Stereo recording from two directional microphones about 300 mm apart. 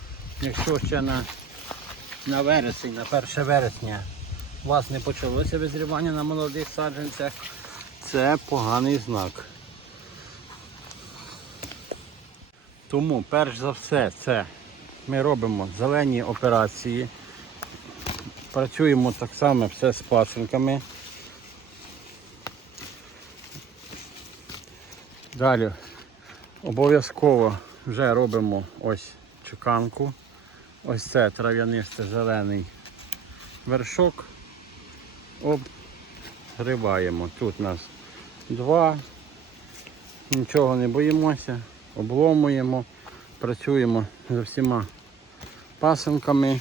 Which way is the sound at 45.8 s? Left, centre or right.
Centre.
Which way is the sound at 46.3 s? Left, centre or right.
Centre.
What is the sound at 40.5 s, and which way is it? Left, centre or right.
Speech, centre.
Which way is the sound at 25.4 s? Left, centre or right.
Centre.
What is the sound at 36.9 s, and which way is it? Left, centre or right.
Speech, centre.